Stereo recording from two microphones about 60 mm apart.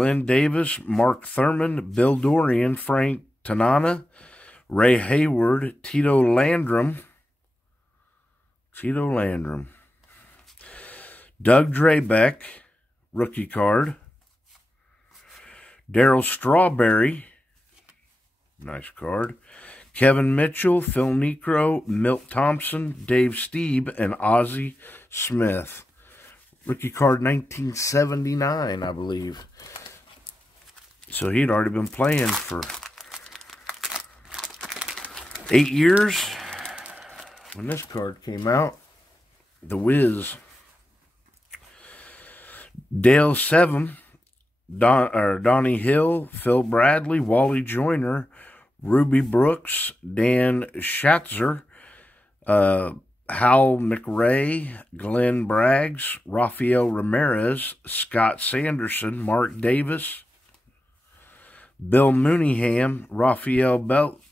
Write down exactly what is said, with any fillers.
Glenn Davis, Mark Thurman, Bill Dorian, Frank Tanana, Ray Hayward, Tito Landrum, Tito Landrum, Doug Drabek, rookie card, Darryl Strawberry, nice card, Kevin Mitchell, Phil Niekro, Milt Thompson, Dave Stieb, and Ozzie Smith. Rookie card nineteen seventy-nine, I believe. So he'd already been playing for eight years when this card came out. The Wiz. Dale Severn, Don, or Donnie Hill, Phil Bradley, Wally Joyner, Ruby Brooks, Dan Schatzer, uh, Hal McRae, Glenn Braggs, Rafael Ramirez, Scott Sanderson, Mark Davis, Bill Mooneyham, Rafael Bel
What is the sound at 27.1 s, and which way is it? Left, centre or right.
Speech, left.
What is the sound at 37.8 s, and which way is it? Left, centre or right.
Speech, left.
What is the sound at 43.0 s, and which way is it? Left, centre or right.
Speech, left.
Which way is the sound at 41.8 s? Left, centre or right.
Left.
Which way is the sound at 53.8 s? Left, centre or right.
Left.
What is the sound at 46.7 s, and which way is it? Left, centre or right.
Speech, left.